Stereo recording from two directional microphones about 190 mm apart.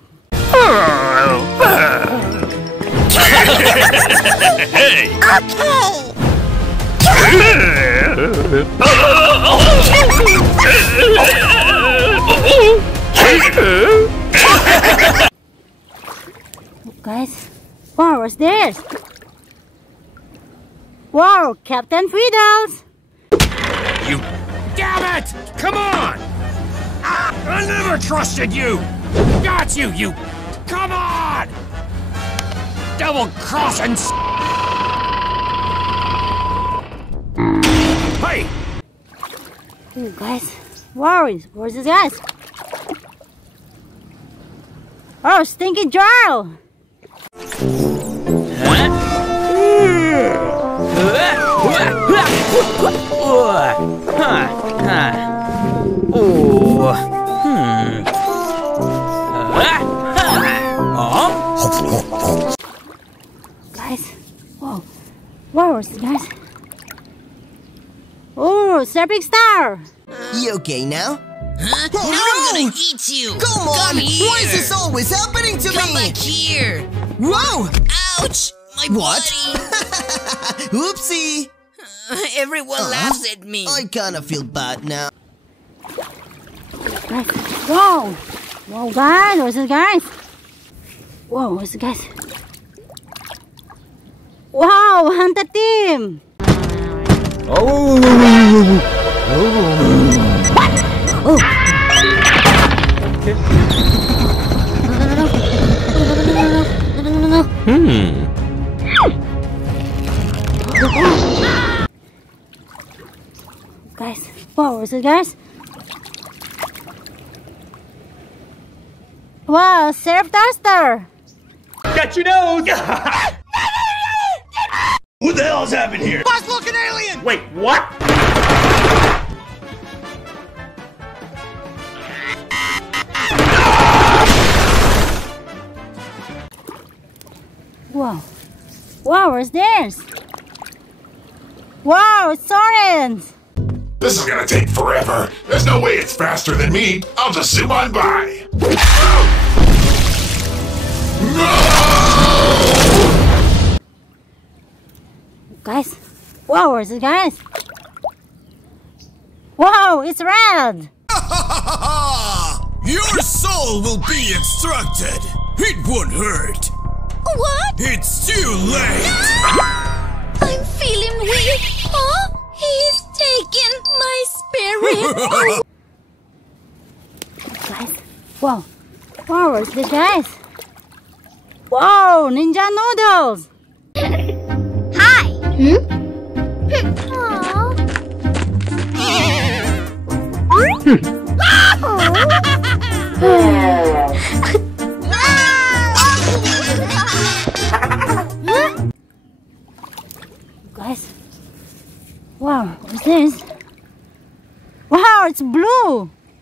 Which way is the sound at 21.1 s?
5° left (ahead or behind).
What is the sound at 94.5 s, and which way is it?
Speech, 5° left (ahead or behind).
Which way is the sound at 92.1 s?
20° left (ahead or behind).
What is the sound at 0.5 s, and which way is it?
Music, centre (ahead or behind).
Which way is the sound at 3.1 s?
Centre (ahead or behind).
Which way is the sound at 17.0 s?
5° left (ahead or behind).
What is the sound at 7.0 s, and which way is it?
Music, centre (ahead or behind).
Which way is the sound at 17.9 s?
5° left (ahead or behind).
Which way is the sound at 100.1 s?
Centre (ahead or behind).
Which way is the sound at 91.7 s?
5° left (ahead or behind).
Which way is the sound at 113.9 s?
10° left (ahead or behind).